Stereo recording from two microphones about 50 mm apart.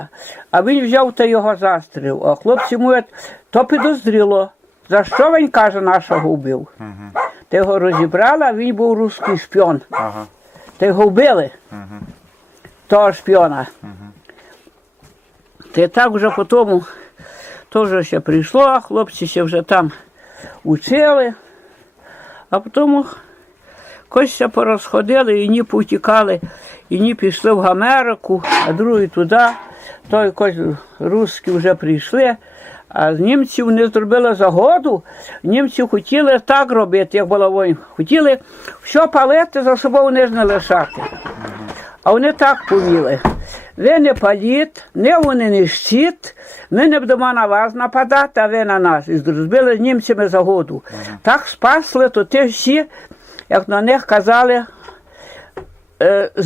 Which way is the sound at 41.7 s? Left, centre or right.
Left.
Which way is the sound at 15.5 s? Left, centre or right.
Left.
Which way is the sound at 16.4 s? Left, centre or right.
Left.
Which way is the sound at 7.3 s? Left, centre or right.
Left.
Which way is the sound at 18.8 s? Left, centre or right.
Left.